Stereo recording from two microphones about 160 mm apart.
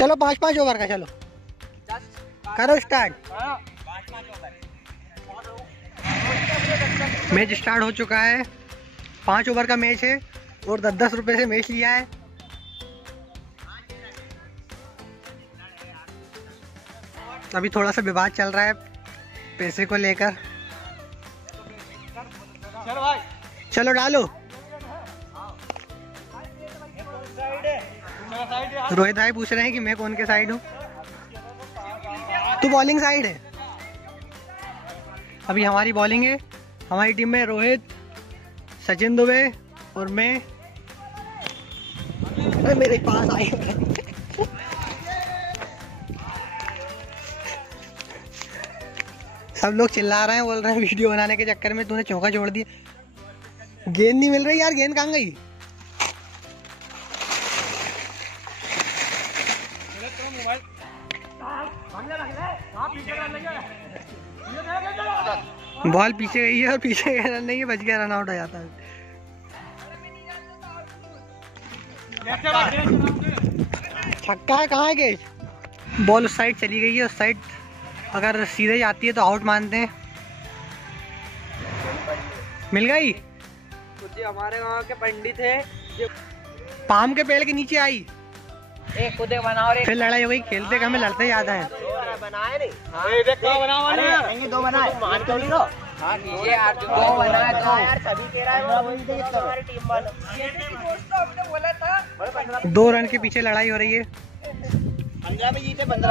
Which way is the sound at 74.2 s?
40° left (ahead or behind).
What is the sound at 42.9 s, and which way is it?
Speech, 35° left (ahead or behind).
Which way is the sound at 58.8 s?
85° left.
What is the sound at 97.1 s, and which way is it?
Speech, 20° left (ahead or behind).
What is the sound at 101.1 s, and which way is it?
Speech, 35° right (ahead or behind).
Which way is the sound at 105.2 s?
40° right (ahead or behind).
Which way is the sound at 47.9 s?
5° right (ahead or behind).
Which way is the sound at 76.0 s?
Centre (ahead or behind).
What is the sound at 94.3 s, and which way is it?
Speech, 20° right (ahead or behind).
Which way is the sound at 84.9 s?
30° left (ahead or behind).